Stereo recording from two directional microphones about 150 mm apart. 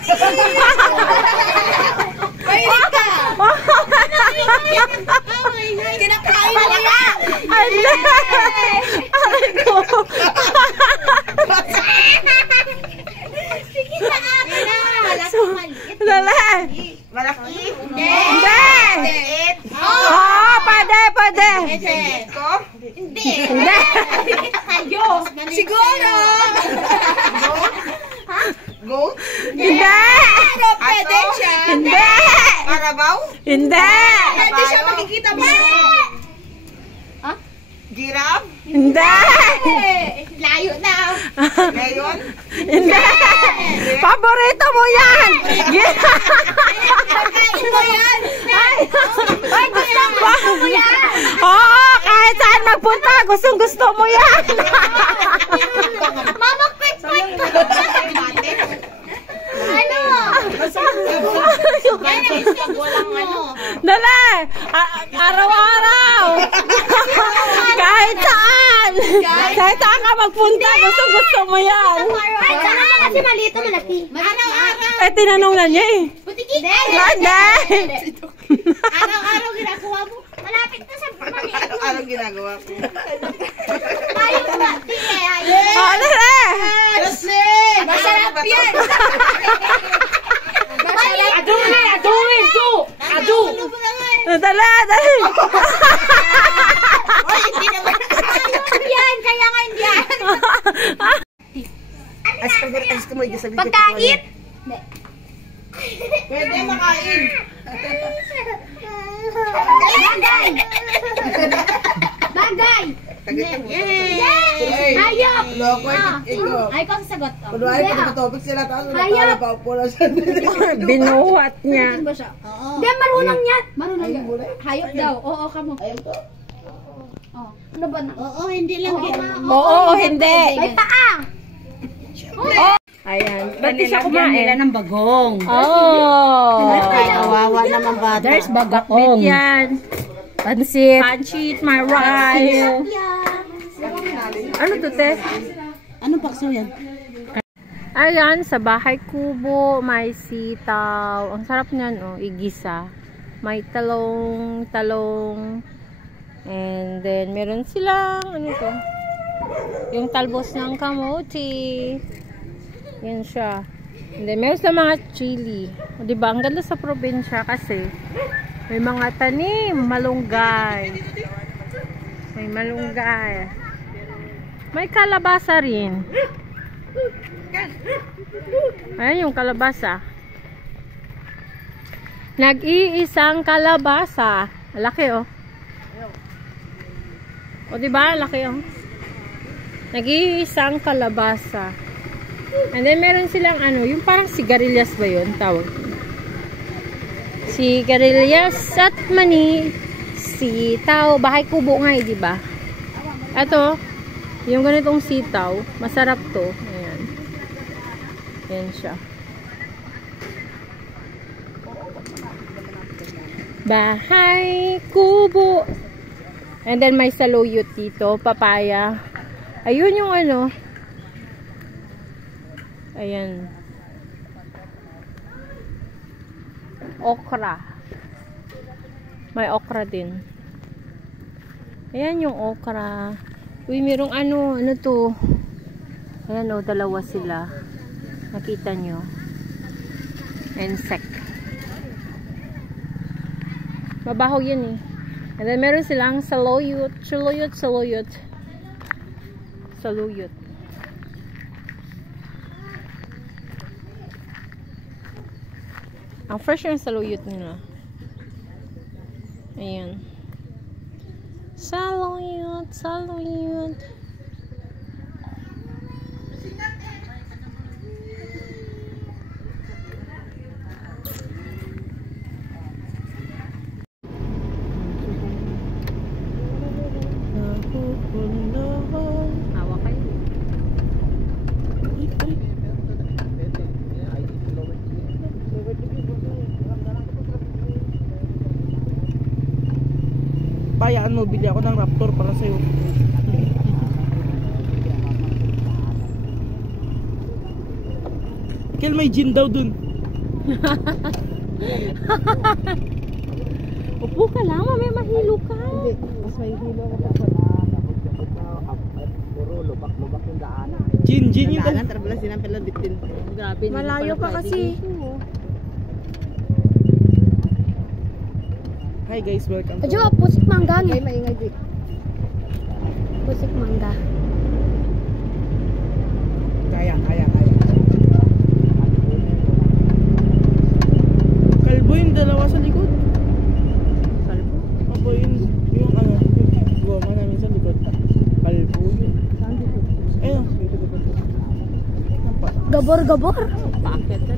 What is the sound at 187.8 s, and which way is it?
Speech, 40° right (ahead or behind).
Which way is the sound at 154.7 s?
40° right (ahead or behind).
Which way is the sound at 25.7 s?
90° right.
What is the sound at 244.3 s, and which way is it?
Speech, 90° right.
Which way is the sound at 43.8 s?
5° right (ahead or behind).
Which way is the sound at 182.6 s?
45° right (ahead or behind).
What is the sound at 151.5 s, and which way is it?
Speech, 30° right (ahead or behind).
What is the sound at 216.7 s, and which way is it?
A woman's voice, 60° right (ahead or behind).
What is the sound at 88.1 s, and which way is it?
A child's voice, 70° right (ahead or behind).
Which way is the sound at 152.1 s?
40° right (ahead or behind).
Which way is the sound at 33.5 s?
Centre (ahead or behind).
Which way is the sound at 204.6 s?
Centre (ahead or behind).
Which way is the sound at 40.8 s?
Centre (ahead or behind).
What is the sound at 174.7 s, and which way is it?
Speech, 40° right (ahead or behind).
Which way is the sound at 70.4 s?
45° right (ahead or behind).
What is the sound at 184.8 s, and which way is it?
A woman's voice, 20° right (ahead or behind).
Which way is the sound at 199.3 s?
Centre (ahead or behind).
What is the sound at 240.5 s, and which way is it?
Speech, 80° right.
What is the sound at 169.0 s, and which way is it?
Speech, 15° right (ahead or behind).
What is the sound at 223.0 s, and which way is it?
Speech, 45° right (ahead or behind).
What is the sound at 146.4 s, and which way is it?
A woman's voice, 45° left (ahead or behind).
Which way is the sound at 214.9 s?
35° right (ahead or behind).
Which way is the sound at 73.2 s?
30° left (ahead or behind).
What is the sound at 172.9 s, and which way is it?
Speech, 15° right (ahead or behind).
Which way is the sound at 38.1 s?
10° right (ahead or behind).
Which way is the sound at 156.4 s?
35° right (ahead or behind).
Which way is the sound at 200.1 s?
15° left (ahead or behind).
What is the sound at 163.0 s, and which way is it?
Speech, 50° right (ahead or behind).